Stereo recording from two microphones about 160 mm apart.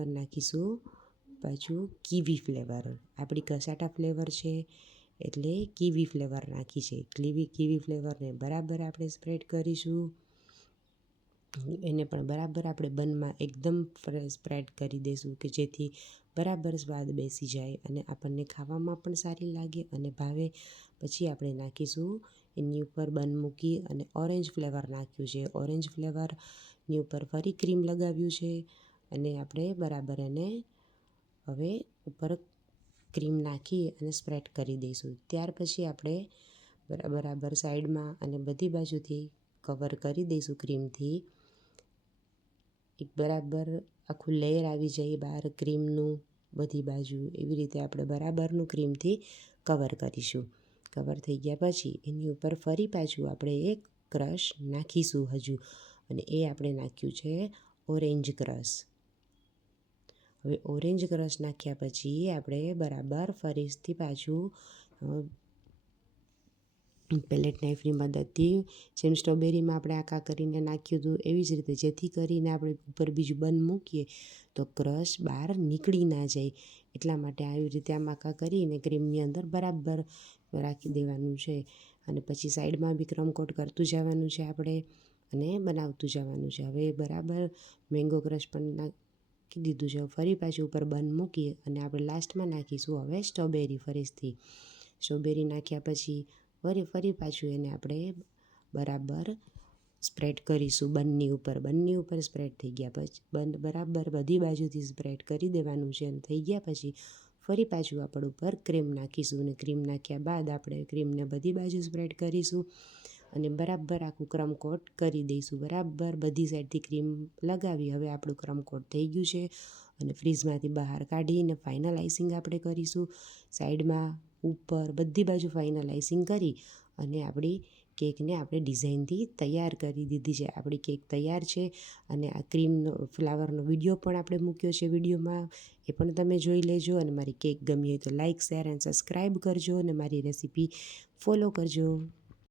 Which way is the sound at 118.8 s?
45° right (ahead or behind).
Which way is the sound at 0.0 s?
40° right (ahead or behind).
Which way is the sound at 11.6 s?
40° right (ahead or behind).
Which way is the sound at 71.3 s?
40° right (ahead or behind).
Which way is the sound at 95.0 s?
45° right (ahead or behind).